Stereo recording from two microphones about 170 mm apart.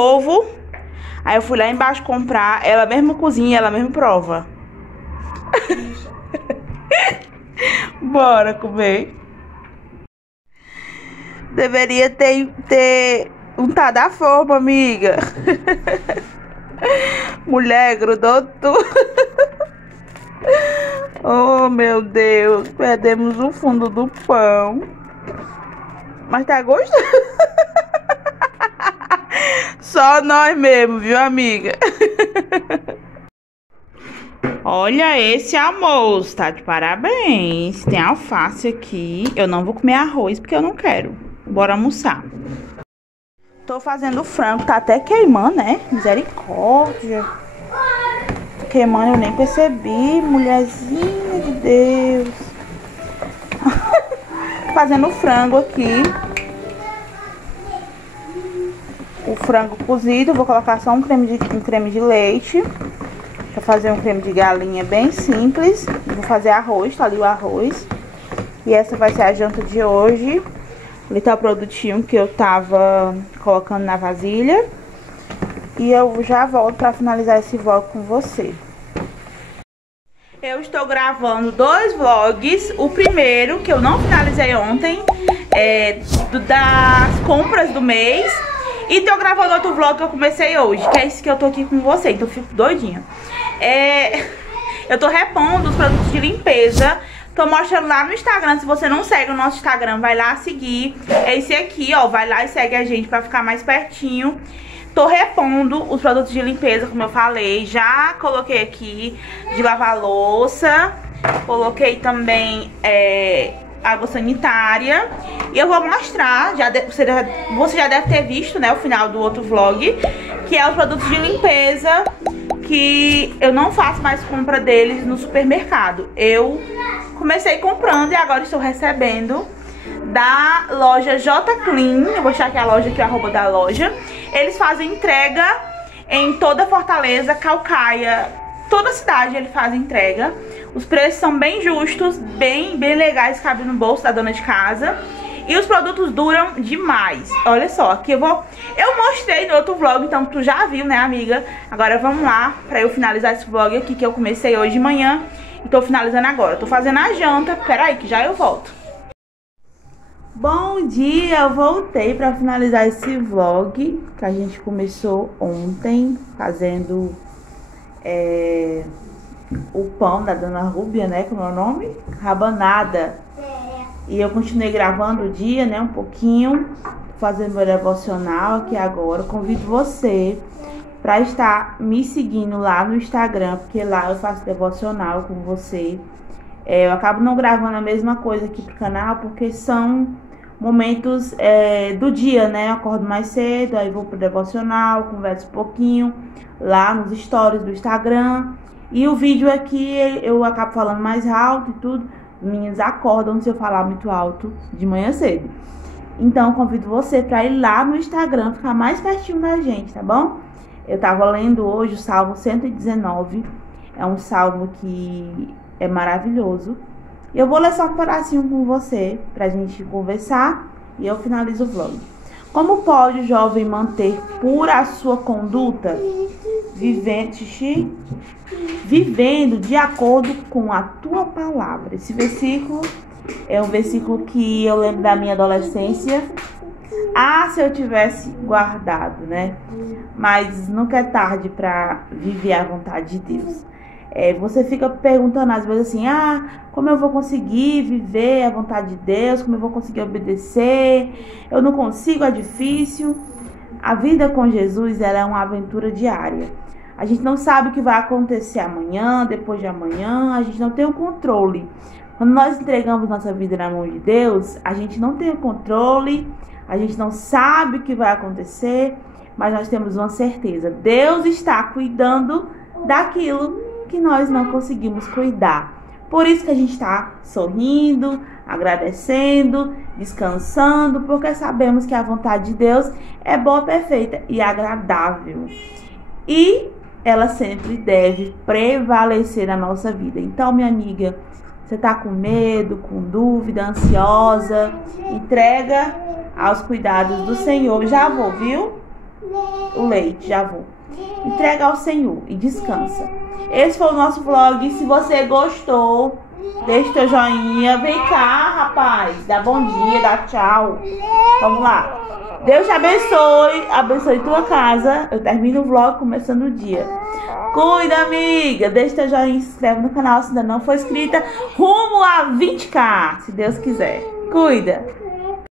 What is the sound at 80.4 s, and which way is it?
A woman's voice, centre (ahead or behind).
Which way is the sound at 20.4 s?
10° left (ahead or behind).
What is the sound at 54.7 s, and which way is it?
A woman's voice, 10° left (ahead or behind).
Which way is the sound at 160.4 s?
Centre (ahead or behind).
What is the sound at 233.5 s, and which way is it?
A woman's voice, centre (ahead or behind).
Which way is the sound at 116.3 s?
Centre (ahead or behind).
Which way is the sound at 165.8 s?
Centre (ahead or behind).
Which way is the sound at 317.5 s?
5° right (ahead or behind).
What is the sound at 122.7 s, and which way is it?
A woman's voice, 10° right (ahead or behind).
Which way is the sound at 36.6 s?
10° left (ahead or behind).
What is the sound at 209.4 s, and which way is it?
A woman's voice, centre (ahead or behind).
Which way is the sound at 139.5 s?
5° right (ahead or behind).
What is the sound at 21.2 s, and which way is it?
Speech, 10° left (ahead or behind).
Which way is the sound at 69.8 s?
15° left (ahead or behind).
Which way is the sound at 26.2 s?
10° left (ahead or behind).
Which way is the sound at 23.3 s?
5° left (ahead or behind).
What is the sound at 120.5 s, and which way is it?
A woman's voice, 20° right (ahead or behind).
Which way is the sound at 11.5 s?
5° left (ahead or behind).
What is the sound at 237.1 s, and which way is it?
A woman's voice, 5° left (ahead or behind).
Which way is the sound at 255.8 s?
5° right (ahead or behind).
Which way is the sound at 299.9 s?
Centre (ahead or behind).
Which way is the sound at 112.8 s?
5° left (ahead or behind).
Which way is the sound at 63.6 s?
10° left (ahead or behind).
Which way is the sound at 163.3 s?
Centre (ahead or behind).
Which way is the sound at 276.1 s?
Centre (ahead or behind).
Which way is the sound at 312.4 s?
5° right (ahead or behind).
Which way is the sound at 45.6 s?
15° left (ahead or behind).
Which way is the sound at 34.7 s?
10° left (ahead or behind).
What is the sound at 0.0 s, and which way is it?
Speech, 5° right (ahead or behind).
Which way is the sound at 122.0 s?
Centre (ahead or behind).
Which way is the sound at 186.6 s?
Centre (ahead or behind).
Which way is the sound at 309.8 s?
20° left (ahead or behind).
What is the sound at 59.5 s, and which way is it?
A woman's voice, 10° left (ahead or behind).